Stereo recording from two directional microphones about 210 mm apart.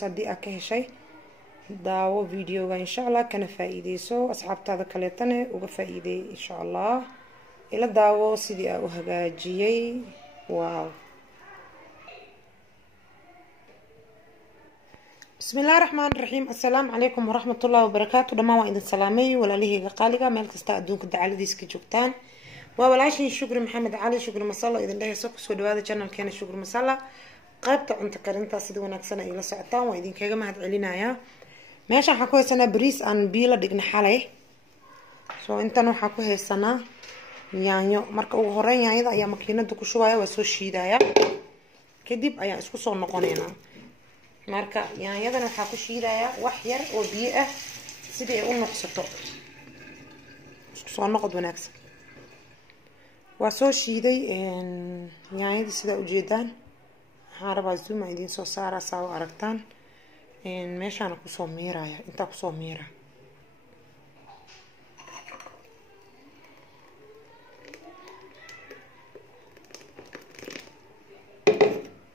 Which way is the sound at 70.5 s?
5° left (ahead or behind).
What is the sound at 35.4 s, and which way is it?
Speech, 10° left (ahead or behind).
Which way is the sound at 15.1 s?
20° left (ahead or behind).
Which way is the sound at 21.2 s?
35° left (ahead or behind).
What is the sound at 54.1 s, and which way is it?
A woman's voice, 20° left (ahead or behind).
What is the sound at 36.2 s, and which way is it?
A woman's voice, 15° left (ahead or behind).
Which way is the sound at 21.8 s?
20° left (ahead or behind).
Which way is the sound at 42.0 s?
10° left (ahead or behind).